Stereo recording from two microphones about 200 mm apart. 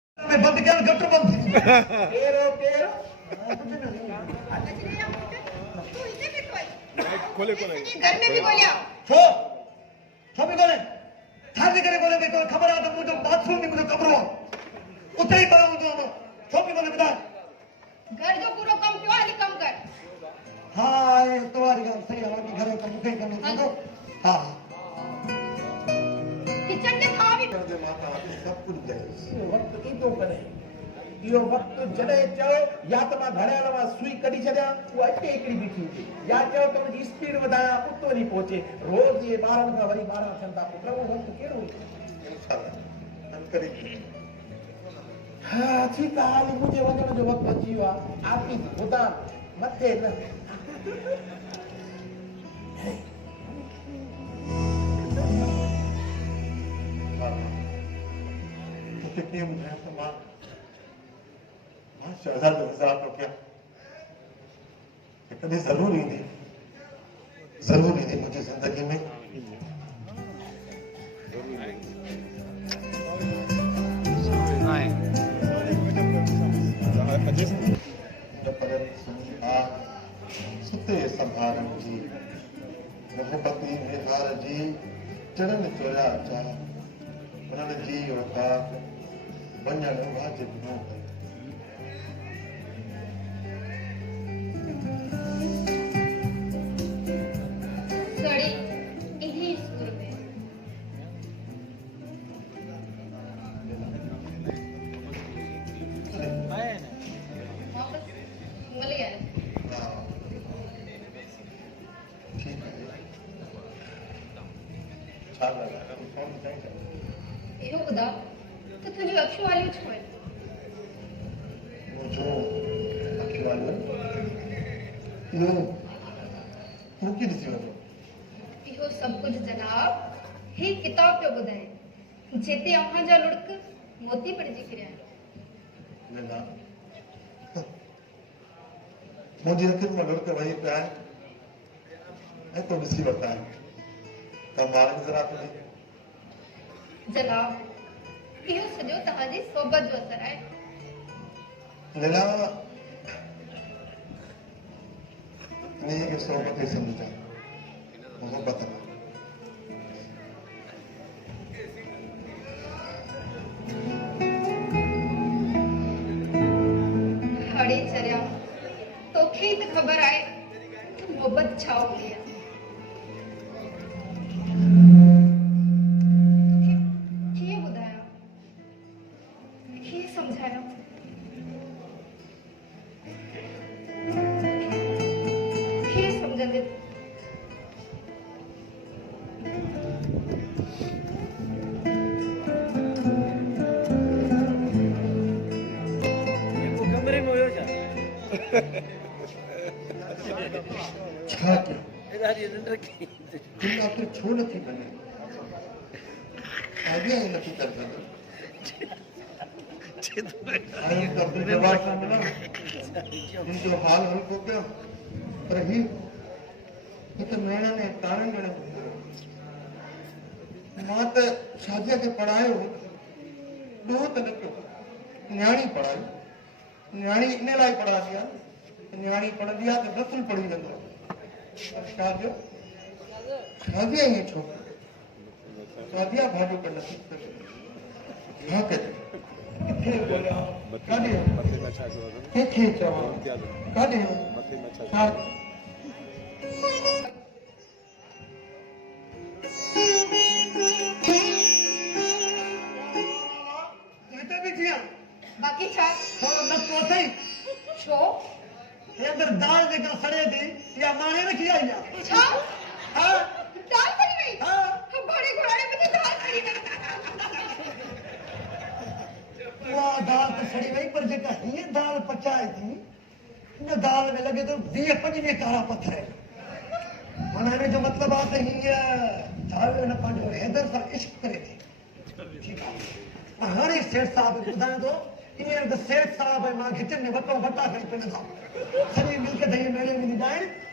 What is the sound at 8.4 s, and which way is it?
A man's voice, 50° left (ahead or behind).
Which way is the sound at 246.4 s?
30° left (ahead or behind).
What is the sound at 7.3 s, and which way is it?
Speech, 65° right (ahead or behind).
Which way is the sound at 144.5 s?
50° left (ahead or behind).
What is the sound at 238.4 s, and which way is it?
Speech, 45° left (ahead or behind).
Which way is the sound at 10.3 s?
50° left (ahead or behind).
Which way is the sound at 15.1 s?
50° left (ahead or behind).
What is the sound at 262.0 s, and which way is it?
Children playing, 50° left (ahead or behind).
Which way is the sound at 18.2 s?
50° left (ahead or behind).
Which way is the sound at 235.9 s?
45° left (ahead or behind).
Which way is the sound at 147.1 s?
50° left (ahead or behind).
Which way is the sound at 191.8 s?
55° left (ahead or behind).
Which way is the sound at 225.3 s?
45° left (ahead or behind).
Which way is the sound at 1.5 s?
55° right (ahead or behind).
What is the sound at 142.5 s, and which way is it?
A woman's voice, 45° left (ahead or behind).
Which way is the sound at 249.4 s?
55° left (ahead or behind).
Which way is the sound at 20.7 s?
55° left (ahead or behind).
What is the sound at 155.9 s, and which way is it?
A woman's voice, 50° left (ahead or behind).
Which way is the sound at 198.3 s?
45° right (ahead or behind).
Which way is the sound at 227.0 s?
45° left (ahead or behind).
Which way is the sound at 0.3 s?
55° left (ahead or behind).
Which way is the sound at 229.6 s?
50° left (ahead or behind).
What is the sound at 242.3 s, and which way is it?
A man's voice, 30° left (ahead or behind).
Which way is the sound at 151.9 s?
45° left (ahead or behind).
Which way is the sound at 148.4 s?
50° left (ahead or behind).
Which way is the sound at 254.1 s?
50° left (ahead or behind).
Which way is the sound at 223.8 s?
50° left (ahead or behind).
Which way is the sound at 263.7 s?
50° left (ahead or behind).